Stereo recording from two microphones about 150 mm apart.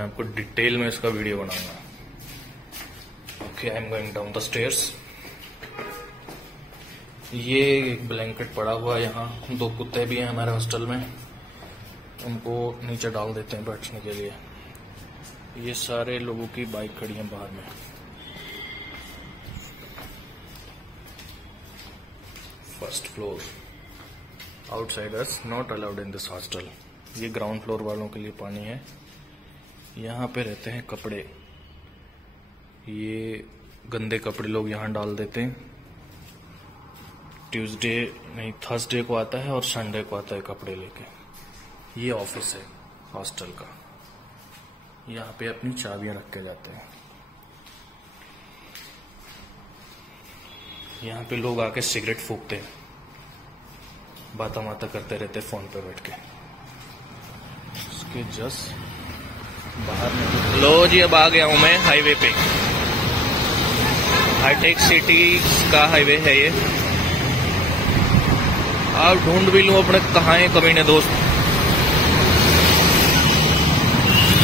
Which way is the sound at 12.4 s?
5° right (ahead or behind).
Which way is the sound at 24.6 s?
15° right (ahead or behind).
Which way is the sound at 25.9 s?
Centre (ahead or behind).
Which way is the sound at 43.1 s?
Centre (ahead or behind).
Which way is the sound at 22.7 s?
Centre (ahead or behind).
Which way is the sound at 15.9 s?
Centre (ahead or behind).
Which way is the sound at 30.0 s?
Centre (ahead or behind).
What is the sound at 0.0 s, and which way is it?
A man's voice, centre (ahead or behind).